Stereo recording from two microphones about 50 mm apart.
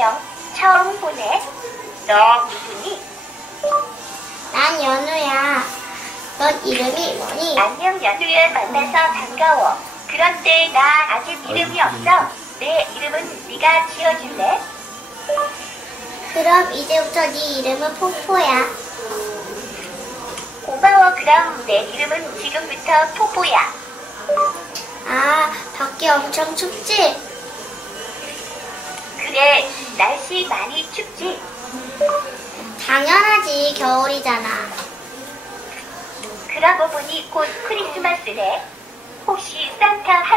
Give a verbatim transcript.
처음 보네. 너 누구니? 난 연우야. 넌 이름이 뭐니? 안녕 연우야. 만나서 반가워. 그런데 나 아직 이름이 없어. 내 이름은 네가 지어줄래? 그럼 이제부터 네 이름은 포포야. 고마워. 그럼 내 이름은 지금부터 포포야. 아, 밖에 엄청 춥지? 그래, 날씨 많이 춥지? 당연하지, 겨울이잖아. 그러고 보니 곧 크리스마스네. 혹시 산타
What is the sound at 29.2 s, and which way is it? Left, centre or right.
A woman's voice, centre.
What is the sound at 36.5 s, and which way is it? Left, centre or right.
A woman's voice, centre.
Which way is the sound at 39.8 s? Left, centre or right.
Centre.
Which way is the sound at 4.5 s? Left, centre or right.
Centre.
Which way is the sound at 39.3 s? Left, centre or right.
Right.